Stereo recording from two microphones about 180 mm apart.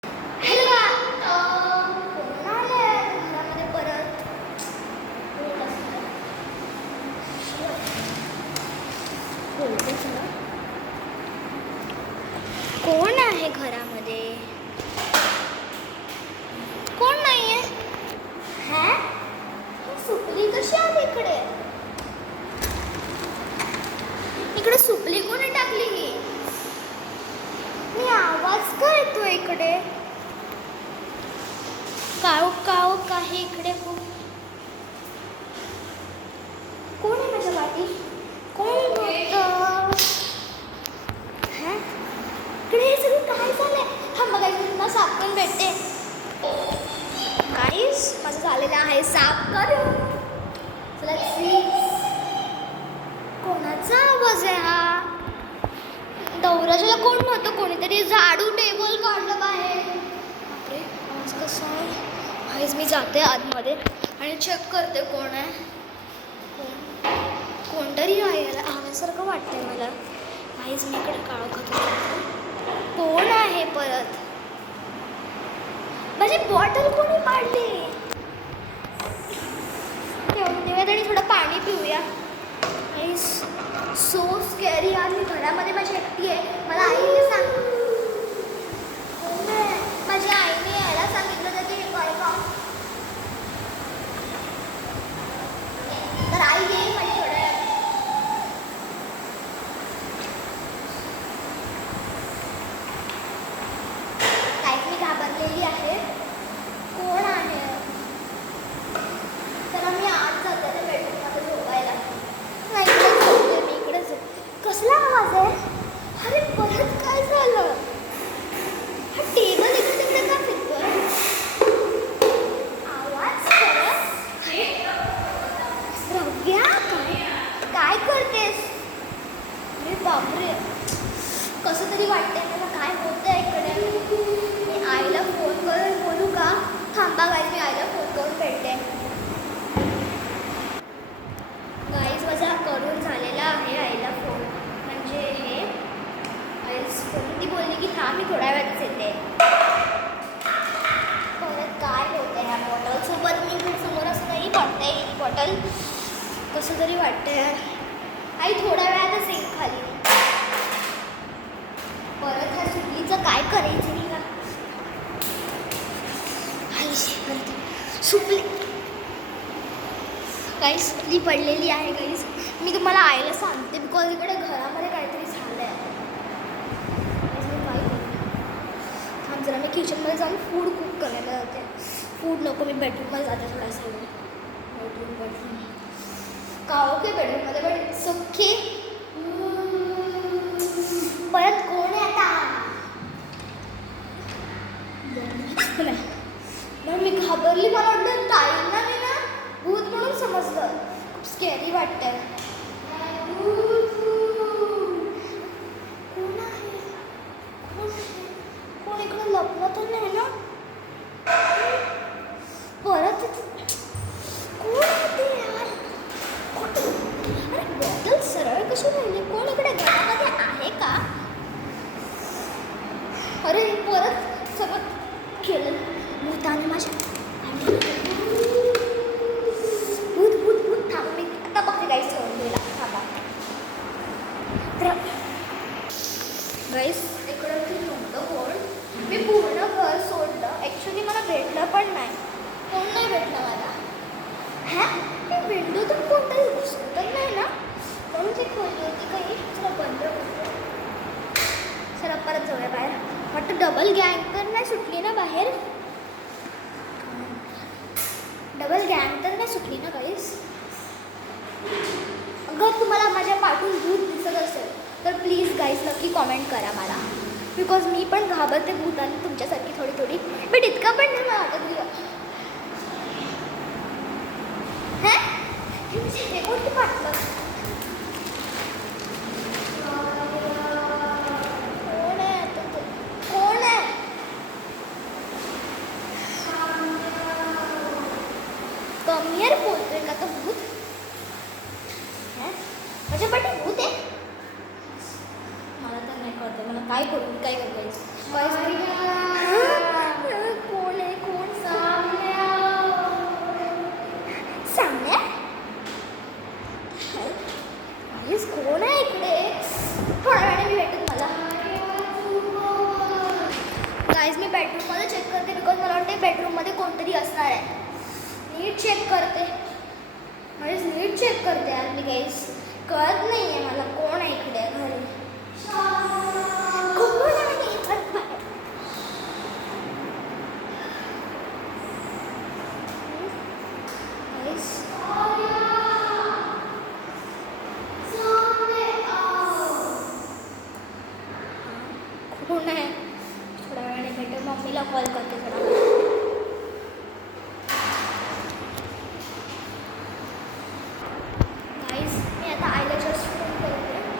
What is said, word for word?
कोण आहे घरामध्ये? कोण नाहीये? हा सुपली कशी आली इकडे? इकडे सुपली कोणी टाकली ही? मी आवाज का येतो इकडे? काळोख काळोख आहे इकडे खूप. कोण आहे माझ्या पाठी? कोण होतं? हा इकडे हे सगळं काय झालंय? हा बघा मला साप पण भेटते. गाईस माझं झालेलं आहे साफ कर. चला कोणाचा आवाज आहे हा? दौराच्याला कोण नव्हतं, कोणीतरी झाडू टेबल काढलं बाहेर. बापरे आवाज कसा आहे? गाईस मी जाते आतमध्ये आणि चेक करते कोण आहे. कोण कोणतरी यायला आल्यासारखं वाटतंय मला. गाईस मी इकडे काळोखात कोण आहे परत? माझी बॉटल कोणी पाडली? तेव्हा तरी थोडं पाणी पिऊया. Guys so scary. आज मी घरामध्ये माझी एकटी आहे. मला आईने सांग माझ्या आईने यायला सांगितलं तर ते काय का तर आई येईल माझी थोड्या मी घाबरलेली आहे. कोण आहे? तर मी आज जाते ना बेडरूममध्ये झोपायला. नाही इकडे झोपते मी इकडे झोप. कसला आवाज आहे? अरे परत काय झालं? हा टेबल इकडे तिकडे का फिरतोय? आवाज परत? श्रव्या काय करतेस? अरे बापरे कसं तरी वाटतंय मला. काय होतंय इकडे? आईला फोन करून बोलू का? थांबा गाईज मी आईला फोन करून भेटते. गाईज माझा करून झालेला आहे आईला फोन. म्हणजे हे आईस करून ती बोलली की थांब मी थोड्या वेळातच येते. परत काय होतं ह्या बॉटलसोबत? मी इकडे समोर असं नाही पडते ही बॉटल. कसं तरी वाटतंय. आई थोड्या वेळातच येईल खाली. परत ह्या सुपलीचं काय करायचं? नाही का सुपली काही सुपली पडलेली आहे गाईस. मी तुम्हाला आईला सांगते बिकॉज इकडे घरामध्ये काहीतरी झालं आहे. थांब जरा मी किचनमध्ये जाऊन फूड कुक करायला जाते. फूड नको मी बेडरूममध्ये जाते थोडासा. काळोखी बेडरूममध्ये पण सख्खी परत कोण आहे आता? मग मी घाबरली. मला वाटतं ताईंना मी ना भूत म्हणून समजलं. खूप स्कॅरी वाटतंय. कोण आहे? कोण इकडे लपलं तर नाही ना? परत कोण होते यार? अरे बॉटल सरळ कशी राहिली? कोण इकडे घरामध्ये आहे का? अरे परत सगळं केलं भूताने माझ्या. भूत भूत भूत थांब. मी आता बघते गाईस सवरलेला थांबा. तर गाईस इकडं तू नव्हतं कोण. मी पूर्ण घर सोडलं. ॲक्च्युली मला भेटलं पण नाही. कोण नाही भेटलं मला. हॅ मी विंडोतून कोणतंही घुसत नाही ना म्हणून ती खोली होती काही. चला बंद करतो. चला परत जाऊया बाहेर. वाटतं डबल गँग तर नाही सुटली ना बाहेर. डबल गँग तर नाही सुटली ना गाईस. अगर तुम्हाला माझ्या पाठून भूत दिसत असेल तर प्लीज गाईस नक्की कॉमेंट करा मला. बिकॉज मी पण घाबरते भूताने तुमच्यासारखी थोडी थोडी. बट इतकं पण नाही मला वाटत. हॅ हे कोणती पाठलं? कोण आहे आता? कोण आहे? कमियर बोलतोय का तो भूत? माझ्या पाठी भूत आहे? मला तर नाही कळत. मला काय करू काय करायचं? कोण आहे? कोण? साम्या. साम्या कोण आहे इकडे? थोड्या वेळाने मी भेटत मला. गाईज मी बेडरूममध्ये चेक करते बिकॉज मला वाटते बेडरूममध्ये कोणतरी असणार आहे. नीट चेक करते. गाईज नीट चेक करते यार मी. गाईज कळत नाही आहे मला कोण आहे इकडे घरी. कोण आहे? कोण आहे? थोड्या वेळाने भेटत. मम्मीला कॉल करते थोडा वेळ. गाईज मी आता आईला जस्ट फोन करते.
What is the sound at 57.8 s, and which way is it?
A woman's voice, 5° right (ahead or behind).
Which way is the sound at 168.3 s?
25° left (ahead or behind).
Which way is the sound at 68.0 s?
10° left (ahead or behind).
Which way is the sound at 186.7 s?
20° left (ahead or behind).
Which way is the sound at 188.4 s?
20° left (ahead or behind).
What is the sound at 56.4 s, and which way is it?
A child's voice, 25° left (ahead or behind).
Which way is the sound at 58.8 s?
30° left (ahead or behind).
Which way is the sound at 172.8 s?
Centre (ahead or behind).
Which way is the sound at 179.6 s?
20° left (ahead or behind).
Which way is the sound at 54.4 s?
10° left (ahead or behind).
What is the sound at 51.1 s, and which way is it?
A child's voice, 20° left (ahead or behind).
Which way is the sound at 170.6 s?
15° left (ahead or behind).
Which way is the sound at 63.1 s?
5° right (ahead or behind).